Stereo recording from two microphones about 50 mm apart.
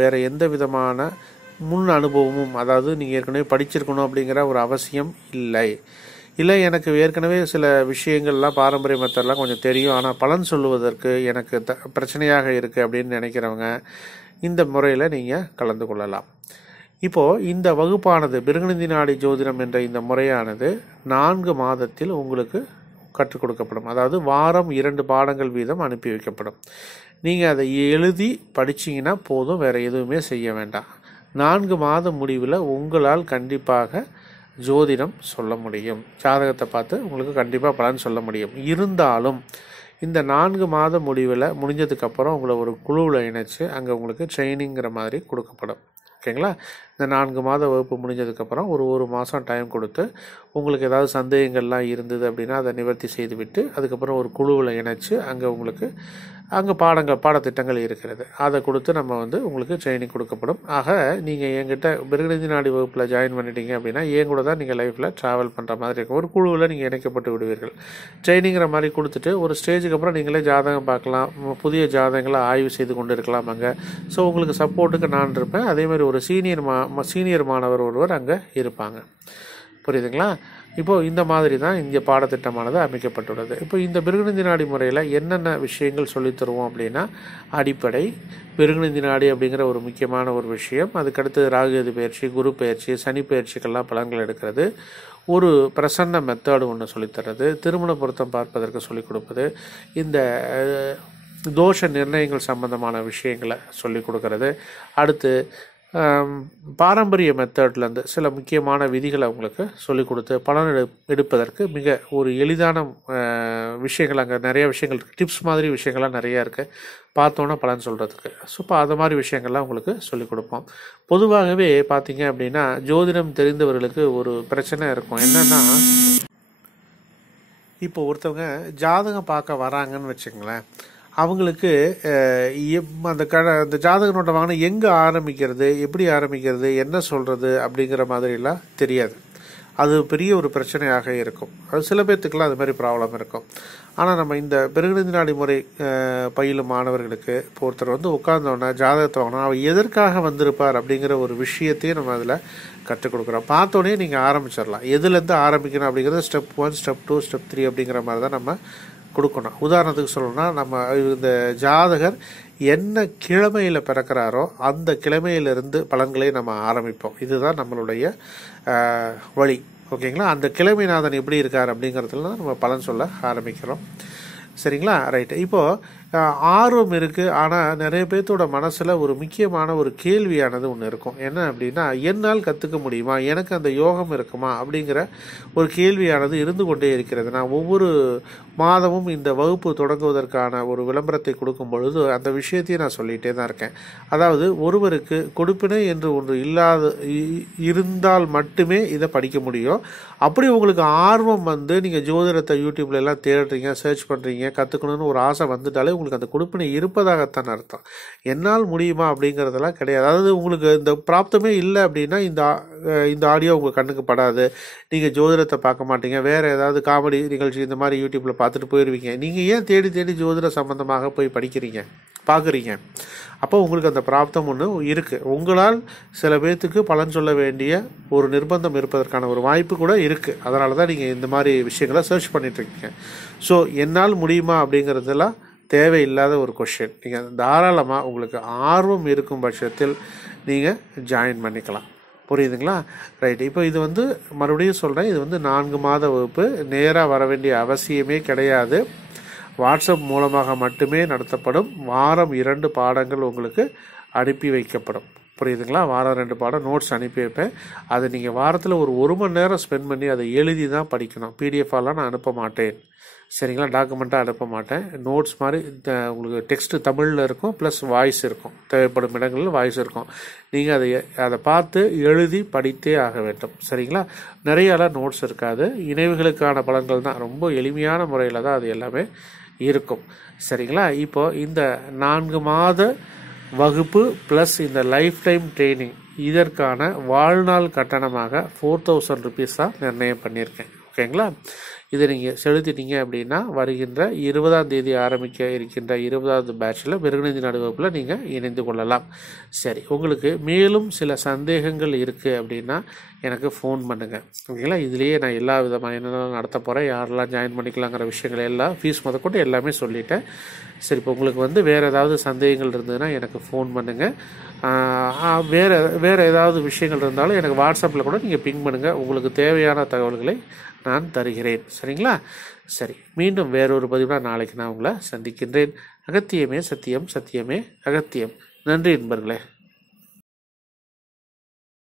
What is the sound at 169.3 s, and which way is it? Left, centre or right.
Speech, centre.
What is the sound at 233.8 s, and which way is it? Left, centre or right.
Speech, right.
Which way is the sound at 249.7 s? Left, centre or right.
Right.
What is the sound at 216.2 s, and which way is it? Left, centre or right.
A man's voice, centre.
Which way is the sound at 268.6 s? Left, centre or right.
Centre.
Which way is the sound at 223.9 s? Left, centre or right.
Right.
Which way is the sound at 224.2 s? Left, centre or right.
Right.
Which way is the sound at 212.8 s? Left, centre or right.
Right.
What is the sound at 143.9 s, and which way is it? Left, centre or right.
Speech, centre.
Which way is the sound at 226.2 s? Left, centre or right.
Centre.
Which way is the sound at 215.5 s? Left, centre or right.
Right.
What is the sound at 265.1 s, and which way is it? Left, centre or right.
Speech, right.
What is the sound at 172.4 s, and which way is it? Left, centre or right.
A man's voice, centre.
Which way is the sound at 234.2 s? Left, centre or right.
Centre.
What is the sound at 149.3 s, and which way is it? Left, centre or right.
Speech, right.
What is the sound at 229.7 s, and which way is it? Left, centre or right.
Speech, right.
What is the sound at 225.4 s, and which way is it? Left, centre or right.
Speech, centre.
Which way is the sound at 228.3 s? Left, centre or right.
Centre.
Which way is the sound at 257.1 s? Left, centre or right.
Right.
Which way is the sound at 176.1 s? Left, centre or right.
Centre.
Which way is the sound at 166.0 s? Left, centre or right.
Centre.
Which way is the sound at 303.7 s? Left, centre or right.
Right.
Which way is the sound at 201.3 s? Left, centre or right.
Centre.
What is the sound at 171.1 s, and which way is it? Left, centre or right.
A man's voice, centre.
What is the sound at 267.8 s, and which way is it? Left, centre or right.
Speech, right.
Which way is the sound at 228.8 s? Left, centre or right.
Right.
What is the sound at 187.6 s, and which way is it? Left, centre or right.
A man's voice, centre.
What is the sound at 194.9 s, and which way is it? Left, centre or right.
Speech, centre.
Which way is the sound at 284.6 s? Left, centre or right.
Right.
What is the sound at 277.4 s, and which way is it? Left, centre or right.
Speech, centre.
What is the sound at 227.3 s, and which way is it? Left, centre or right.
Speech, centre.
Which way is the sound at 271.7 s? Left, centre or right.
Right.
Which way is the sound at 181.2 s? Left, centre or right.
Centre.